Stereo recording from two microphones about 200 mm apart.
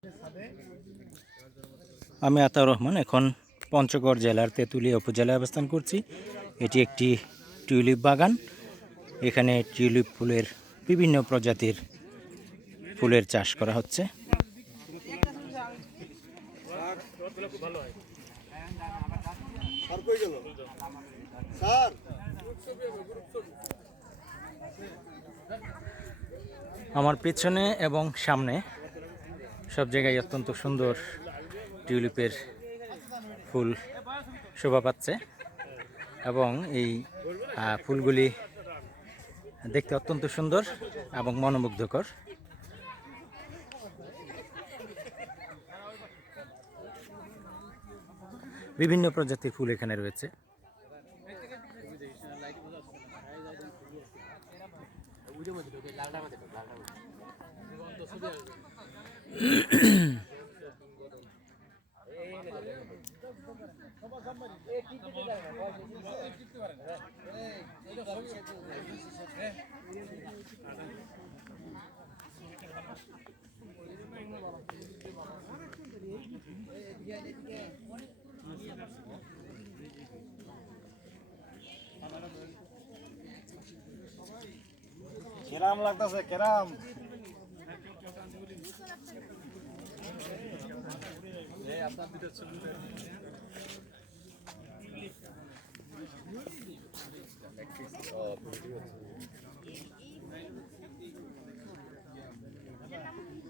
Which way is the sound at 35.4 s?
55° left (ahead or behind).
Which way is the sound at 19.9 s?
55° left (ahead or behind).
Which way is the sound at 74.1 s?
45° right (ahead or behind).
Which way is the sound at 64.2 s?
40° right (ahead or behind).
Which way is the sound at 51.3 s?
55° left (ahead or behind).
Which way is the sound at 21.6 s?
55° left (ahead or behind).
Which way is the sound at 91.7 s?
55° right (ahead or behind).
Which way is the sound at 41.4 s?
Centre (ahead or behind).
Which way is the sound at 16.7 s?
50° left (ahead or behind).